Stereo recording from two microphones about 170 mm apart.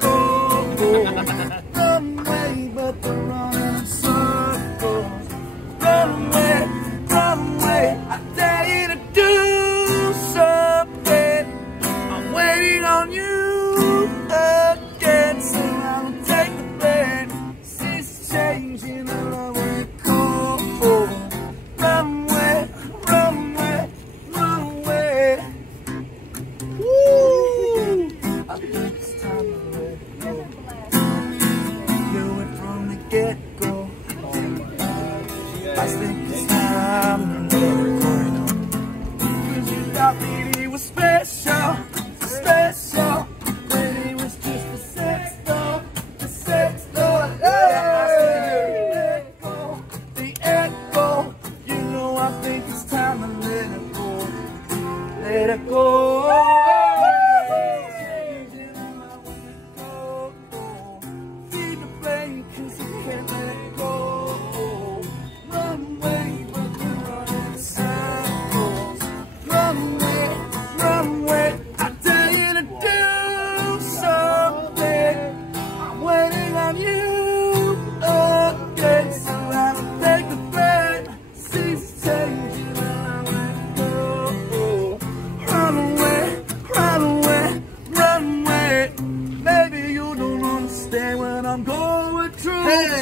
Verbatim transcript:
Run away, but they're running in circles. Run away, run away, I dare you to do something. I'm waiting on you again, so I will take the pain. Cease changing the love we call. Run away, run away, run away. Woo! I think it's time to let go. Do it from the get-go. I think it's time to let go. Cause you thought that he was special, special. But he was just a sex doll, a sex doll. Hey! I think let go, the echo. You know I think it's time to let it go. Let it go. Cause you can't let it go. Run away, but you're running in circles. Run away, run away, I tell you to do something. I'm waiting on you again, so I will take the blame. Cease changing and I let go. Run away, run away, run away. Maybe you don't understand what I'm going through. Hey.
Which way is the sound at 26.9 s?
Centre (ahead or behind).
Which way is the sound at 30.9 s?
20° right (ahead or behind).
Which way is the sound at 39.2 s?
10° right (ahead or behind).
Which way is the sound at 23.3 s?
15° right (ahead or behind).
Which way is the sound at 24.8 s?
15° right (ahead or behind).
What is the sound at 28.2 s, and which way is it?
Music, 20° right (ahead or behind).